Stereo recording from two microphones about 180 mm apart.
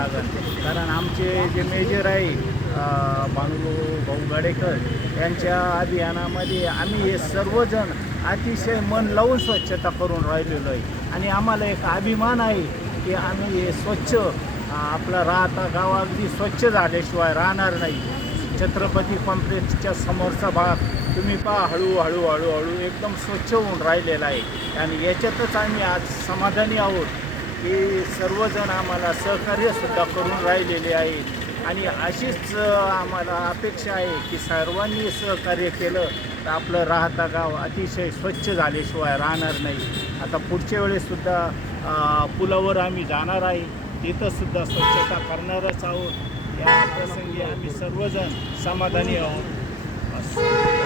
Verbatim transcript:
कारण आमचे जे मेजर आहे भानू भाऊ गाडेकर यांच्या अभियानामध्ये आम्ही हे सर्वजण अतिशय मन लावून स्वच्छता करून राहिलेलो आहे आणि आम्हाला एक अभिमान आहे की आम्ही हे स्वच्छ आपलं राहता गाव अगदी स्वच्छ झाल्याशिवाय राहणार नाही। छत्रपती कॉम्प्लेक्सच्या समोरचा भाग तुम्ही पहा हळूहळू हळूहळू एकदम स्वच्छ होऊन राहिलेला आहे आणि याच्यातच आम्ही आज समाधानी आहोत की सर्वजण आम्हाला सहकार्यसुद्धा करून राहिलेले आहेत आणि अशीच आम्हाला अपेक्षा आहे की सर्वांनी सहकार्य केलं तर आपलं राहता गाव अतिशय स्वच्छ झाल्याशिवाय राहणार नाही। आता पुढच्या वेळेससुद्धा पुलावर आम्ही जाणार आहे, तिथंसुद्धा स्वच्छता करणारच आहोत। या प्रसंगी आम्ही सर्वजण समाधानी आहोत।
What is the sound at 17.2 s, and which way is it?
Speech, 20° left (ahead or behind).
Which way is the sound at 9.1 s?
15° left (ahead or behind).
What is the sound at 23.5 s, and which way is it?
Speech, 20° left (ahead or behind).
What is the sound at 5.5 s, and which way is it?
Speech, 15° left (ahead or behind).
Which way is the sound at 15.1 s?
20° left (ahead or behind).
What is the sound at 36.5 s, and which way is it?
Speech, 20° left (ahead or behind).